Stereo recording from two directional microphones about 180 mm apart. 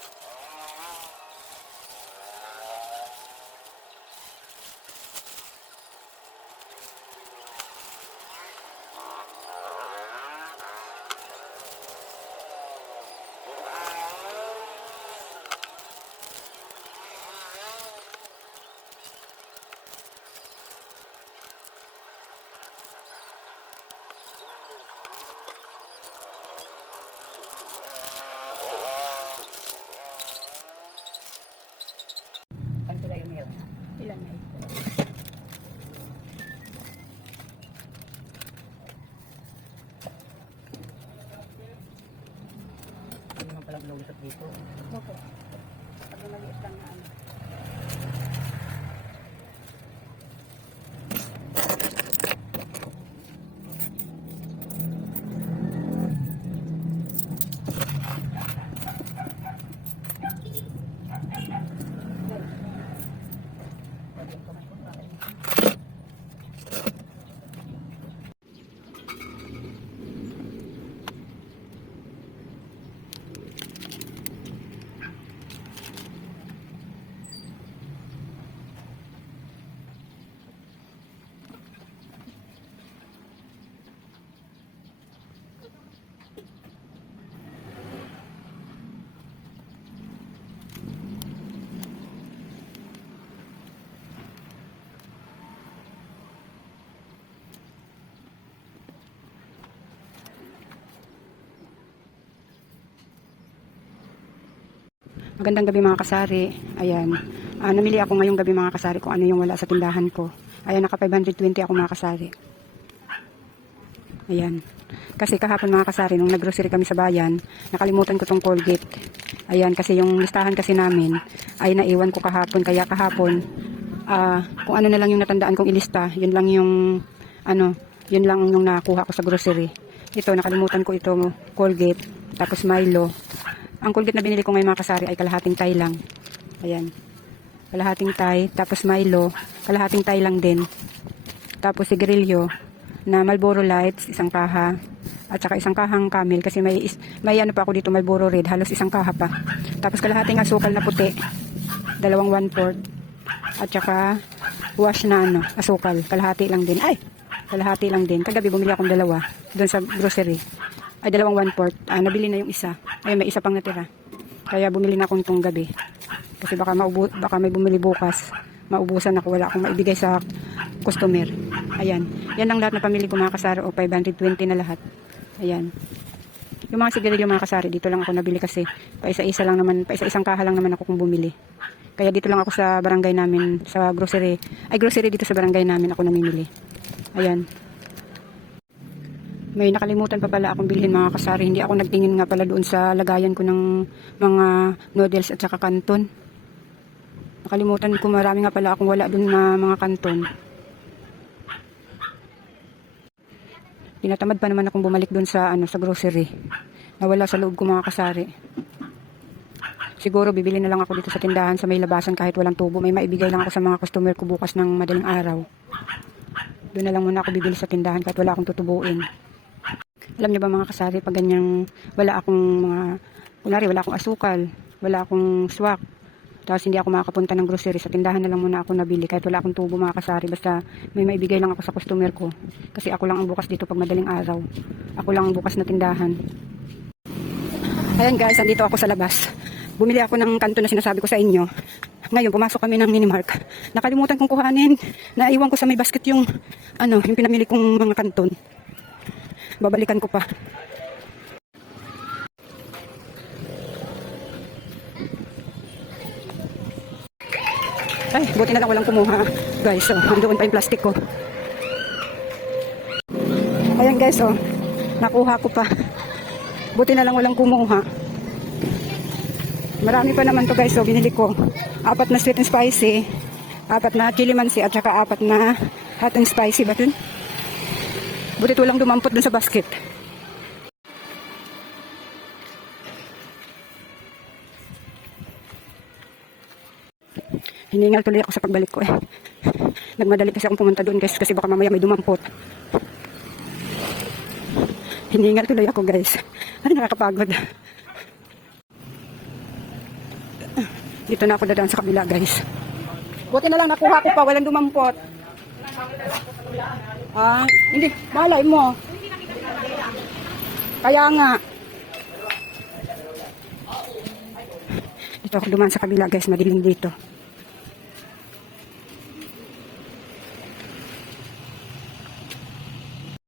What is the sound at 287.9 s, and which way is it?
Speech, 30° left (ahead or behind).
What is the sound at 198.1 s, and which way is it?
Speech, 35° left (ahead or behind).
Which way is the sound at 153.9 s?
40° left (ahead or behind).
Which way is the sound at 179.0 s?
15° left (ahead or behind).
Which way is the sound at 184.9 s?
25° left (ahead or behind).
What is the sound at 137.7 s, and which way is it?
Speech, 15° left (ahead or behind).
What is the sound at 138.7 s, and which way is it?
Speech, 25° left (ahead or behind).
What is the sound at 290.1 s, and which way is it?
Speech, 25° left (ahead or behind).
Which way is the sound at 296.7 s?
15° left (ahead or behind).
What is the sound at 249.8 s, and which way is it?
Speech, 15° left (ahead or behind).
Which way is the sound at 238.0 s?
25° left (ahead or behind).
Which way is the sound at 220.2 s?
30° left (ahead or behind).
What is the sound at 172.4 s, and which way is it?
Speech, 5° left (ahead or behind).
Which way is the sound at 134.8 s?
30° left (ahead or behind).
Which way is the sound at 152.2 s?
25° left (ahead or behind).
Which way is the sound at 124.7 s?
50° left (ahead or behind).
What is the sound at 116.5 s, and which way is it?
A woman's voice, 20° left (ahead or behind).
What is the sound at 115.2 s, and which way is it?
Speech, 20° left (ahead or behind).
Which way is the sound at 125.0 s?
30° left (ahead or behind).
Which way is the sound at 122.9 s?
25° left (ahead or behind).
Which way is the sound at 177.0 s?
15° left (ahead or behind).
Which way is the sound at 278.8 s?
25° left (ahead or behind).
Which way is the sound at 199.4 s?
20° left (ahead or behind).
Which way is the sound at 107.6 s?
20° left (ahead or behind).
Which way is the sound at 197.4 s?
20° left (ahead or behind).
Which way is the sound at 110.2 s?
30° left (ahead or behind).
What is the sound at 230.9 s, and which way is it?
Speech, 20° left (ahead or behind).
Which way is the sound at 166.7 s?
30° left (ahead or behind).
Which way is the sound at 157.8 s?
20° left (ahead or behind).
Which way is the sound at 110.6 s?
20° left (ahead or behind).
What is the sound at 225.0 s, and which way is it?
Speech, 15° left (ahead or behind).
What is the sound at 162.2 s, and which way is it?
Speech, 10° left (ahead or behind).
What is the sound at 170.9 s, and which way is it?
Speech, 20° left (ahead or behind).